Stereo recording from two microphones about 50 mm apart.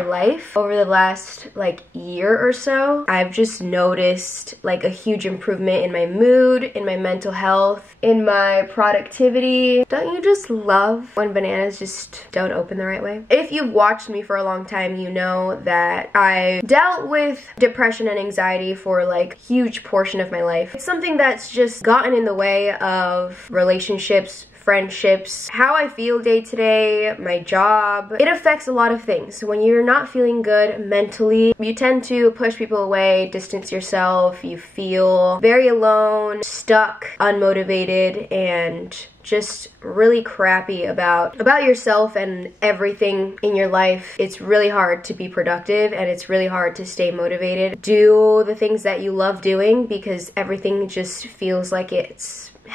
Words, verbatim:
life over the last like year or so. I've just noticed like a huge improvement in my mood, in my mental health, in my productivity. Don't you just love when bananas just don't open the right way? If you've watched me for a long time, you know that I dealt with depression and anxiety for like huge portion of my life. It's something that's just gotten in the way of relationships, friendships, how I feel day to day, my job. It affects a lot of things. When you're not feeling good mentally, you tend to push people away, distance yourself, you feel very alone, stuck, unmotivated, and just really crappy about about yourself and everything in your life. It's really hard to be productive and it's really hard to stay motivated. Do the things that you love doing because everything just feels like it's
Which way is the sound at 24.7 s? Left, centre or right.
Right.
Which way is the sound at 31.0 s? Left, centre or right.
Right.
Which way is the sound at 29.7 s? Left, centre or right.
Centre.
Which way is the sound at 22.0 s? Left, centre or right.
Right.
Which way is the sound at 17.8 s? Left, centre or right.
Centre.